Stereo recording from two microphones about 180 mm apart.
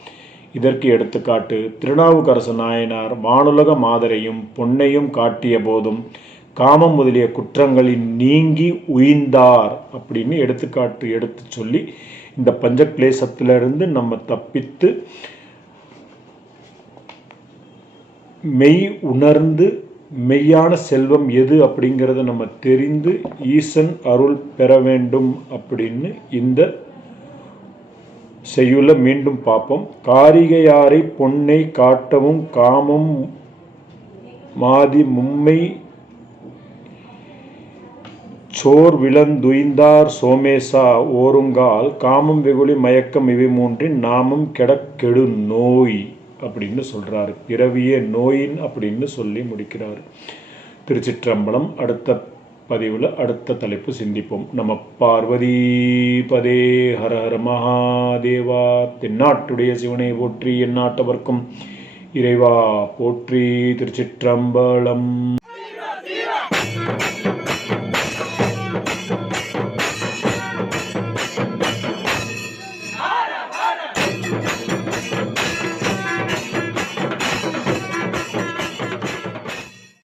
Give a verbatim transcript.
இதற்கு எடுத்துக்காட்டு திருநாவுக்கரசு நாயனார் வானுலக மாதரையும் பொன்னையும் காட்டிய போதும் காமம் முதலிய குற்றங்களில் நீங்கி உய்ந்தார் அப்படின்னு எடுத்துக்காட்டு எடுத்து சொல்லி இந்த பஞ்சக்லேசத்திலிருந்து நம்ம தப்பித்து மெய் உணர்ந்து மெய்யான செல்வம் எது அப்படிங்கிறத நம்ம தெரிந்து ஈசன் அருள் பெற வேண்டும் அப்படின்னு இந்த செய்யுள்ள மீண்டும் பார்ப்போம். காரிகையாரை பொன்னை காட்டவும் காமம் மாதி மும்மை சோர் விளந்துய்ந்தார் சோமேசா ஓருங்கால் காமம் வெகுளி மயக்கம் இவை மூன்றின் நாமம் கெடக்கெடு நோய் அப்படின்னு சொல்றாரு. பிறவியே நோயின் அப்படின்னு சொல்லி முடிக்கிறார். திருச்சிற்றம்பலம். அடுத்த பதிவில் அடுத்த தலைப்பு சிந்திப்போம். நம பார்வதி பதே ஹர ஹர மகாதேவா. தென்னாட்டுடைய சிவனை போற்றி, எந்நாட்டவர்க்கும் இறைவா போற்றி. திருச்சிற்றம்பலம்.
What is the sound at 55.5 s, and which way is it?
Mantra, 55° left (ahead or behind).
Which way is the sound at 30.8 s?
45° left (ahead or behind).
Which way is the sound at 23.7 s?
50° left (ahead or behind).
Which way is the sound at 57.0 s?
55° left (ahead or behind).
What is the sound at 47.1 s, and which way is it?
Speech, 50° left (ahead or behind).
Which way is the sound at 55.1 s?
55° left (ahead or behind).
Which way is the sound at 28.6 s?
50° left (ahead or behind).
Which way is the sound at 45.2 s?
10° left (ahead or behind).